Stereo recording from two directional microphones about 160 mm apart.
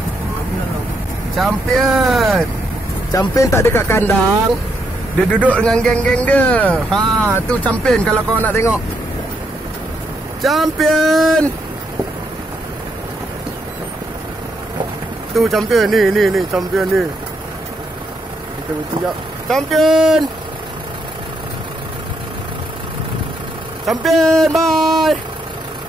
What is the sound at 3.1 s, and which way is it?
Speech, 20° left (ahead or behind).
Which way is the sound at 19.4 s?
Centre (ahead or behind).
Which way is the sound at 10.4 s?
Centre (ahead or behind).